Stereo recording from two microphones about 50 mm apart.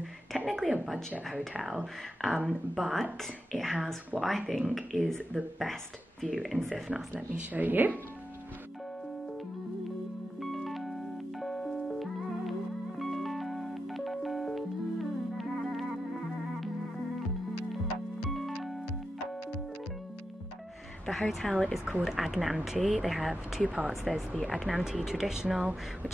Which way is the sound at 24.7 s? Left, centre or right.
Centre.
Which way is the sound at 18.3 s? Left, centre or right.
Centre.